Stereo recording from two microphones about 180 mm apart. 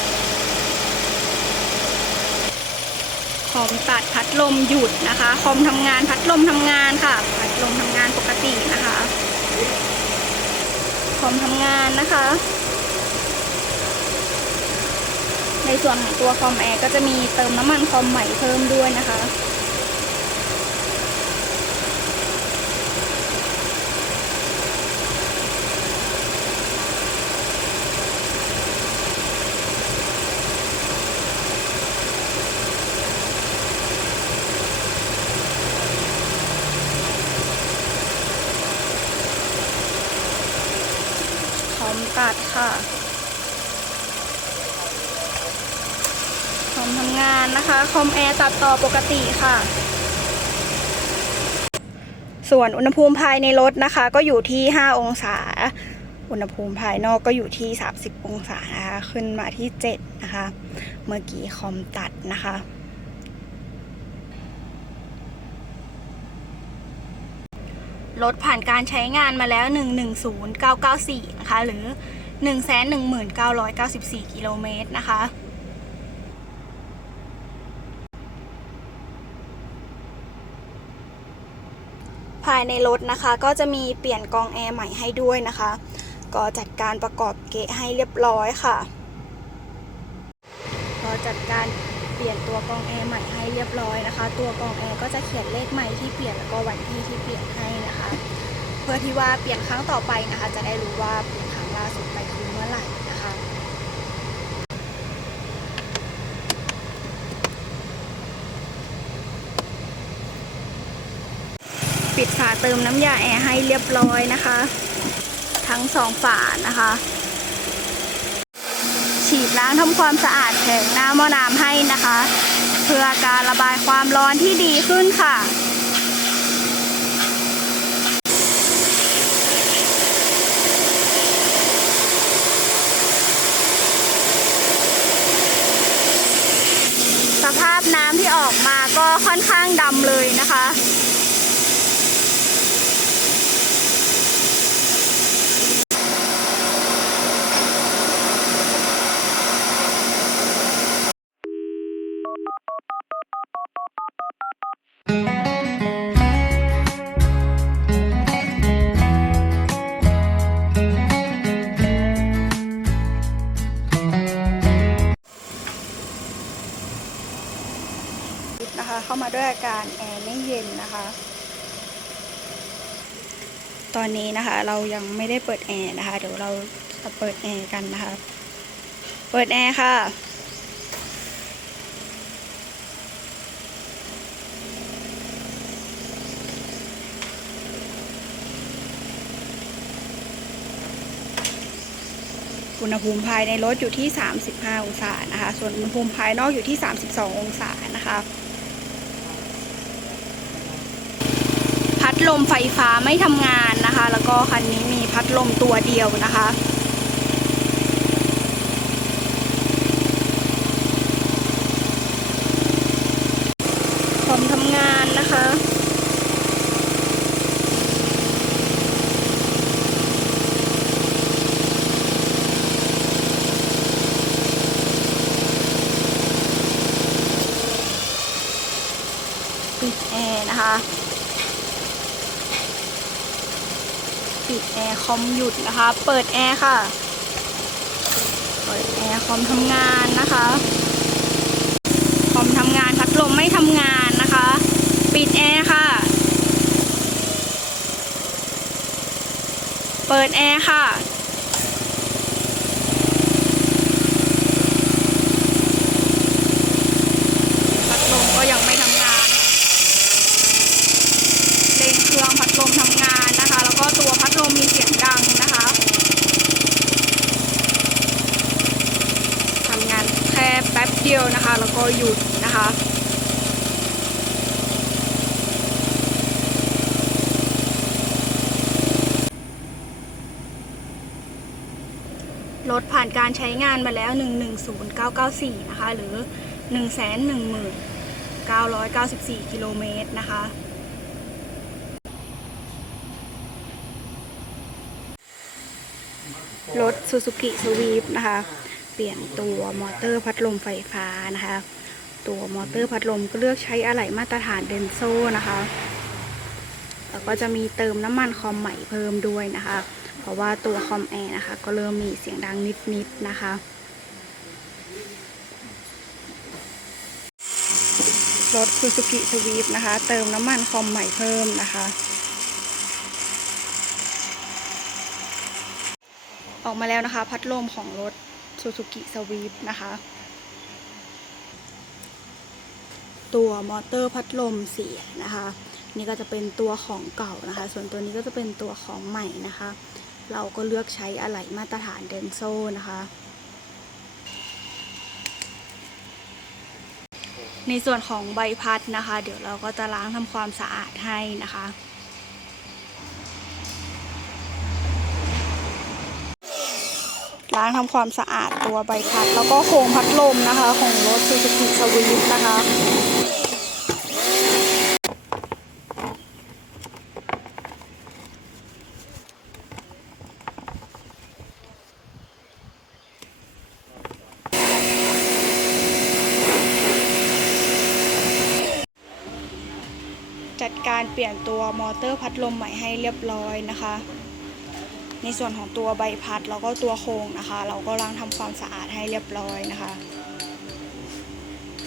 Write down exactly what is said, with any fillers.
คอมตัดพัดลมหยุดนะคะคอมทำงานพัดลมทำงานค่ะพัดลมทำงานปกตินะคะคอมทำงานนะคะในส่วนของตัวคอมแอร์ก็จะมีเติมน้ำมันคอมใหม่เพิ่มด้วยนะคะตัดค่ะคอมทำงานนะคะคอมแอร์ตัดต่อปกติค่ะส่วนอุณหภูมิภายในรถนะคะก็อยู่ที่ห้าองศาอุณหภูมิภายนอกก็อยู่ที่สามสิบองศานะคะขึ้นมาที่เจ็ดนะคะเมื่อกี้คอมตัดนะคะรถผ่านการใช้งานมาแล้ว หนึ่งหนึ่งศูนย์ เก้าเก้าสี่ นะคะหรือ หนึ่งแสนหนึ่งหมื่นเก้าร้อยเก้าสิบสี่ กิโลเมตรนะคะภายในรถนะคะก็จะมีเปลี่ยนกรองแอร์ใหม่ให้ด้วยนะคะก็จัดการประกอบเกะให้เรียบร้อยค่ะก็จัดการเปลี่ยนตัวกรองแอร์ใหม่ให้เรียบร้อยนะคะตัวกรองแอร์ก็จะเขียนเลขใหม่ที่เปลี่ยนแล้วก็วันที่ที่เปลี่ยนให้นะคะเพื่อที่ว่าเปลี่ยนครั้งต่อไปนะคะจะได้รู้ว่าเปลี่ยนครั้งล่าสุดไปคือเมื่อไหร่นะคะปิดฝาเติมน้ำยาแอร์ให้เรียบร้อยนะคะทั้งสองฝานะคะฉีดล้างทำความสะอาดแผงหน้าหม้อน้ำให้นะคะเพื่อการระบายความร้อนที่ดีขึ้นค่ะสภาพน้ำที่ออกมาก็ค่อนข้างดำเลยนะคะนะคะเข้ามาด้วยอาการแอร์ไม่เย็นนะคะตอนนี้นะคะเรายังไม่ได้เปิดแอร์นะคะเดี๋ยวเราจะเปิดแอร์กันนะคะเปิดแอร์ค่ะอุณหภูมิภายในรถอยู่ที่สามสิบห้าองศานะคะส่วนอุณหภูมิภายนอกอยู่ที่สามสิบสององศานะคะ พัดลมไฟฟ้าไม่ทำงานนะคะแล้วก็คันนี้มีพัดลมตัวเดียวนะคะพร้อมทำงานนะคะปิดแอร์นะคะปิดแอร์คอมหยุดนะคะเปิดแอร์ค่ะเปิดแอร์คอมทำงานนะคะคอมทำงานพัดลมไม่ทำงานนะคะปิดแอร์ค่ะเปิดแอร์ค่ะพัดลมก็ยังไม่ทำงานเร่งเครื่องพัดลมทำงานนะคะแล้วก็ตัวพัดลมมีเสียงดังนะคะทำงานแค่แป๊บเดียวนะคะแล้วก็หยุดนะคะรถผ่านการใช้งานมาแล้ว หนึ่ง หนึ่ง ศูนย์ เก้า เก้า สี่ นะคะหรือ หนึ่งแสนหนึ่งหมื่นเก้าร้อยเก้าสิบสี่ กิโลเมตรนะคะรถ Suzuki Swift นะคะเปลี่ยนตัวมอเตอร์พัดลมไฟฟ้านะคะตัวมอเตอร์พัดลมก็เลือกใช้อะไหล่มาตรฐานเดนโซนะคะแล้วก็จะมีเติมน้ำมันคอมใหม่เพิ่มด้วยนะคะเพราะว่าตัวคอมแอร์นะคะก็เริ่มมีเสียงดังนิดๆนะคะรถ Suzuki Swift นะคะเติมน้ำมันคอมใหม่เพิ่มนะคะออกมาแล้วนะคะพัดลมของรถ Suzuki Swift นะคะตัวมอเตอร์พัดลมเสียนะคะนี่ก็จะเป็นตัวของเก่านะคะส่วนตัวนี้ก็จะเป็นตัวของใหม่นะคะเราก็เลือกใช้อะไหล่มาตรฐานเดนโซนะคะในส่วนของใบพัดนะคะเดี๋ยวเราก็จะล้างทำความสะอาดให้นะคะล้างทำความสะอาดตัวใบพัดแล้วก็โครงพัดลมนะคะของรถ Suzuki Swift นะคะจัดการเปลี่ยนตัวมอเตอร์พัดลมใหม่ให้เรียบร้อยนะคะในส่วนของตัวใบพัดแล้วก็ตัวโครงนะคะเราก็ล้างทำความสะอาดให้เรียบร้อยนะคะ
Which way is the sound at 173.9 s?
5° right (ahead or behind).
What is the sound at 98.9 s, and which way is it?
Speech, 20° left (ahead or behind).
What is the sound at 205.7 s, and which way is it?
Speech, 5° right (ahead or behind).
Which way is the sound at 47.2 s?
10° right (ahead or behind).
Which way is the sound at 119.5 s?
Centre (ahead or behind).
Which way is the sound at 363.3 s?
30° right (ahead or behind).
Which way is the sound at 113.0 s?
15° right (ahead or behind).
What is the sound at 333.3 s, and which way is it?
Speech, 30° left (ahead or behind).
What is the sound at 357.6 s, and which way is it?
Speech, centre (ahead or behind).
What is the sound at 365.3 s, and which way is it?
Mechanisms, 10° left (ahead or behind).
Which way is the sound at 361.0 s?
25° right (ahead or behind).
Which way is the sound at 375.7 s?
45° right (ahead or behind).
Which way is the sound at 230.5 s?
10° right (ahead or behind).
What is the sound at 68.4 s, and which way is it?
Speech, 5° right (ahead or behind).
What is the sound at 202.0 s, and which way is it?
Speech, 5° right (ahead or behind).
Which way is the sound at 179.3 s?
5° right (ahead or behind).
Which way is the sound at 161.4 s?
Centre (ahead or behind).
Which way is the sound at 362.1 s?
Centre (ahead or behind).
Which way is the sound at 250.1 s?
5° right (ahead or behind).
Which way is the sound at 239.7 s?
10° right (ahead or behind).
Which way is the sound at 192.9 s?
5° right (ahead or behind).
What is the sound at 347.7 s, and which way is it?
Speech, 5° right (ahead or behind).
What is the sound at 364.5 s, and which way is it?
Vacuum cleaner, centre (ahead or behind).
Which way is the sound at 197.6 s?
5° right (ahead or behind).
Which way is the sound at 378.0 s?
45° right (ahead or behind).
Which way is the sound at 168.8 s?
Centre (ahead or behind).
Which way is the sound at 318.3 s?
Centre (ahead or behind).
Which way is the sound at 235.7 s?
5° right (ahead or behind).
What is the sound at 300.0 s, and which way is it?
Speech, 10° left (ahead or behind).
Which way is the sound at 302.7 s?
10° left (ahead or behind).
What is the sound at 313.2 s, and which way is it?
Speech, 5° left (ahead or behind).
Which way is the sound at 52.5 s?
10° left (ahead or behind).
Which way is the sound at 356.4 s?
Centre (ahead or behind).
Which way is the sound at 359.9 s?
Centre (ahead or behind).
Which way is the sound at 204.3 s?
5° left (ahead or behind).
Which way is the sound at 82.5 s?
15° left (ahead or behind).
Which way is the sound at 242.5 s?
5° right (ahead or behind).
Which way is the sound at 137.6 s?
15° left (ahead or behind).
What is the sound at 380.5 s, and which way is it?
A woman's voice, centre (ahead or behind).